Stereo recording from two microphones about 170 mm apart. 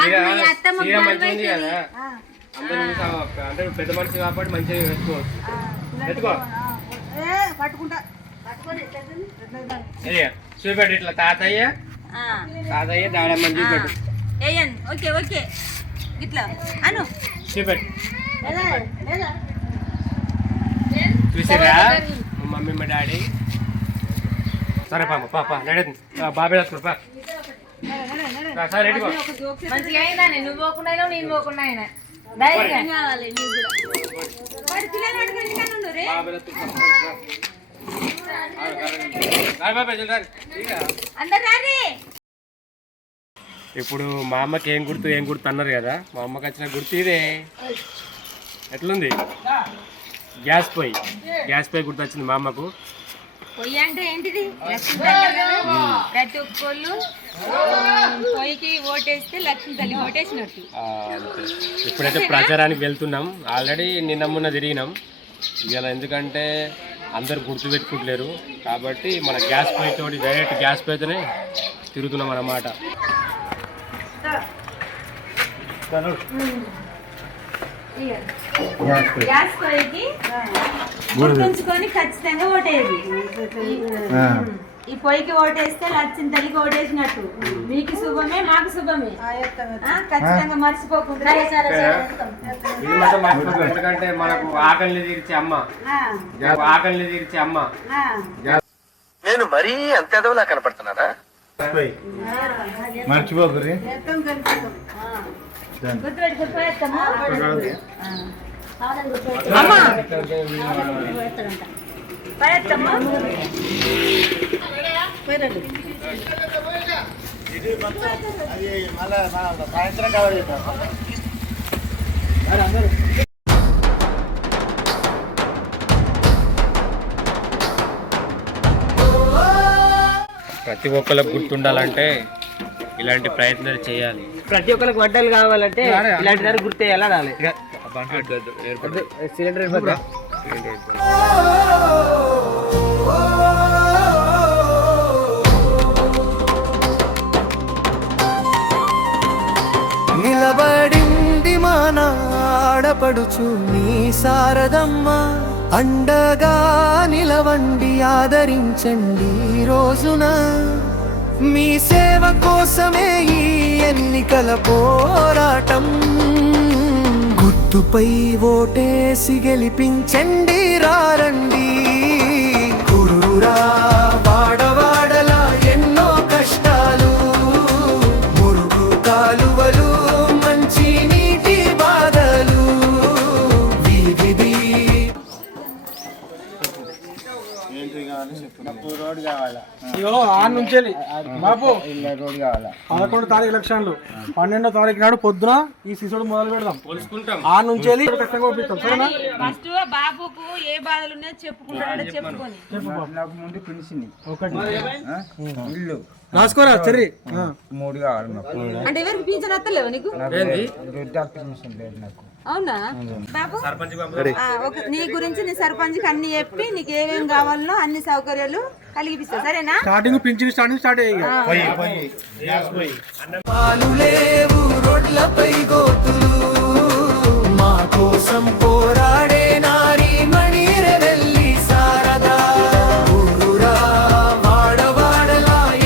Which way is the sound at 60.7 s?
Centre (ahead or behind).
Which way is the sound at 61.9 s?
10° right (ahead or behind).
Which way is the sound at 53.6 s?
5° right (ahead or behind).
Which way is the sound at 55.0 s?
40° right (ahead or behind).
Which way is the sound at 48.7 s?
5° left (ahead or behind).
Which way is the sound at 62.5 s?
Centre (ahead or behind).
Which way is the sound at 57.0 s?
30° right (ahead or behind).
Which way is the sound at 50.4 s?
5° left (ahead or behind).